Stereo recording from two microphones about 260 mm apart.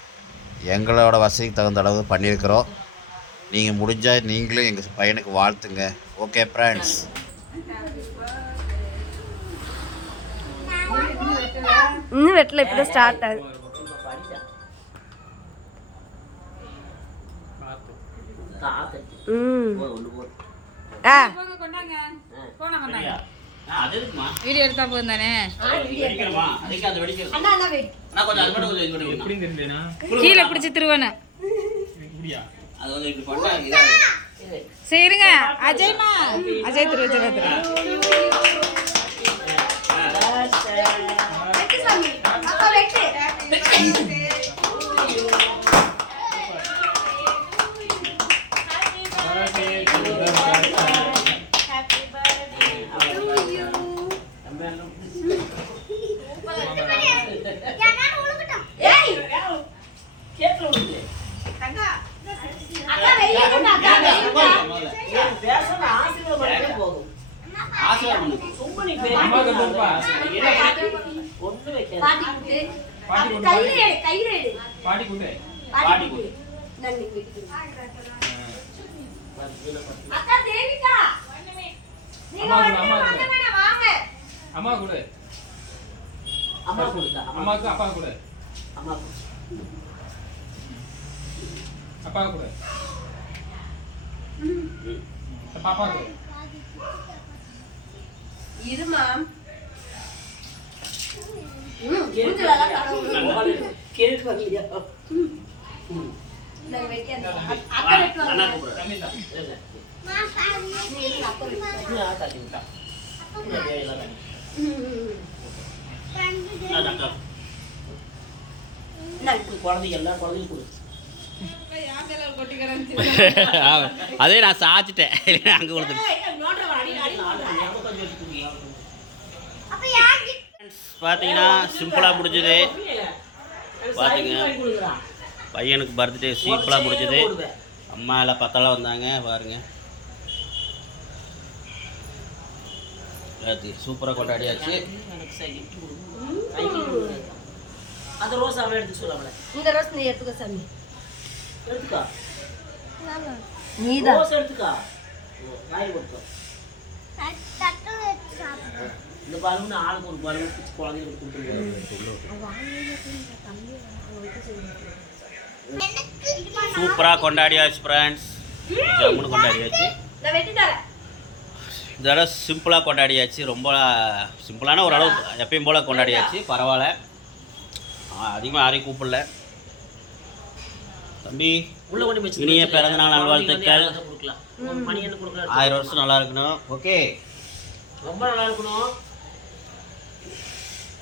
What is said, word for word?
எங்களோட வசதிக்கு தகுந்த அளவு பண்ணியிருக்கிறோம். நீங்கள் முடிஞ்சால் நீங்களும் எங்கள் பையனுக்கு வாழ்த்துங்க. Okay friends. இன்னும் வெட்டல, இப்போ ஸ்டார்ட் ஆகுது. வீடியோ எடுத்தா போதும் தானே. கீழே பிடிச்சி திருவன சரிங்க. அஜய்மா அஜய் திருவச்ச அம்மா கூட அம்மா கூட அம்மாக்கு அப்பா கூட அம்மா அப்பா கூட பாப்பா கூட இருமா ம் கேக்குறல கடவுளே கேக்கு வரலையா ம் நான் வெட்டியா அக்கா வெட்டுவா அண்ணா கூட தமிழா இல்ல மா பாரு நீ அக்கா வெட்டுவா ஆ தாடி விட்டா இல்ல இல்ல ம் அக்கா நான் குழந்தை எல்லா குழந்தையும் கொடு. அதே நான் சாச்சிட்டேன் அங்கே கொடுத்துட்டு பார்த்தீங்கன்னா சிம்பிளாக முடிஞ்சது. பார்த்துங்க பையனுக்கு பர்த்டே சிம்பிளாக முடிஞ்சது. அம்மா எல்லாம் பத்தெல்லாம் வந்தாங்க பாருங்க. சூப்பராக கொண்டாடியாச்சு. அந்த ரோஸ் அவளை எடுத்து சொல்ல இந்த ரோஸ் நீ எடுத்துக்க சாமி எடுத்துக்கா நீ தான் ரோஸ் எடுத்துக்கா வாய் கொடுத்து தட்டு சாப்பிடு. இந்த பலூன் ஆளுக்கு ஒரு பலூன் பிச்சு குழந்தைகளுக்கு கொடுத்துருங்க. சூப்பராக கொண்டாடியாச்சு ஃப்ரெண்ட்ஸ். ஜம்முன்னு கொண்டாடியாச்சு. நான் வெட்டி தரேன். இதோட சிம்பிளாக கொண்டாடியாச்சு. ரொம்ப சிம்பிளான ஓரளவு எப்பயும் போல் கொண்டாடியாச்சு. பரவாயில்ல, அதிகமாக யாரையும் கூப்பிடல. தம்பி இனிய பிறந்த நாள் நல்வாழ்த்துக்கள். ஆயிரம் வருஷம் நல்லா இருக்கணும். ஓகே, ரொம்ப நல்லா இருக்கணும்.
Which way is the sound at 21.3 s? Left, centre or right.
Centre.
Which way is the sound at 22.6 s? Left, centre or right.
Centre.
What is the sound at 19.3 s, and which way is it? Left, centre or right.
Speech, centre.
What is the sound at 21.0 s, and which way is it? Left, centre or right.
Speech, centre.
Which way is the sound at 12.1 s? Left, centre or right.
Centre.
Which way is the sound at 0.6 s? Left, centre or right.
Centre.